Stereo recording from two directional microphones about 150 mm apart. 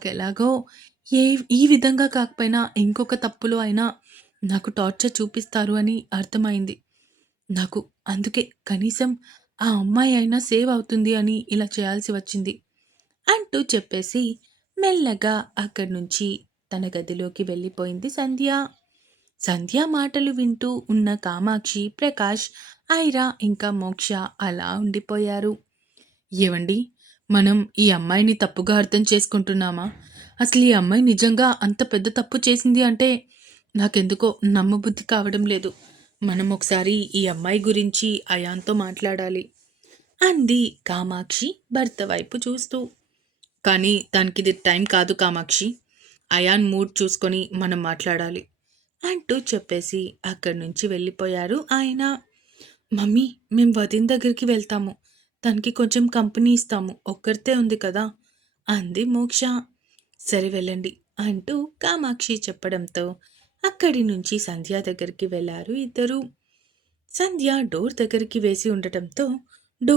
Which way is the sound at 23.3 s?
25° right (ahead or behind).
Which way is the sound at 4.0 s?
10° right (ahead or behind).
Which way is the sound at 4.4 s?
30° right (ahead or behind).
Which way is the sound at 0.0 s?
25° right (ahead or behind).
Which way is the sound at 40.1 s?
60° right (ahead or behind).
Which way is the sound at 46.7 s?
45° right (ahead or behind).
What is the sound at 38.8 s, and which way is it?
Speech, 25° right (ahead or behind).